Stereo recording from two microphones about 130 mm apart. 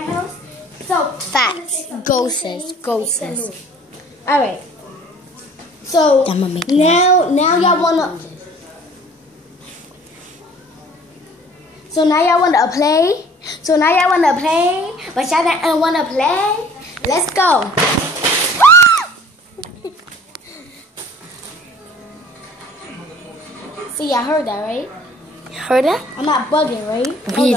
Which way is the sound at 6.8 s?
60° left (ahead or behind).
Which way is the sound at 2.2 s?
35° left (ahead or behind).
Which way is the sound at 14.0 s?
5° left (ahead or behind).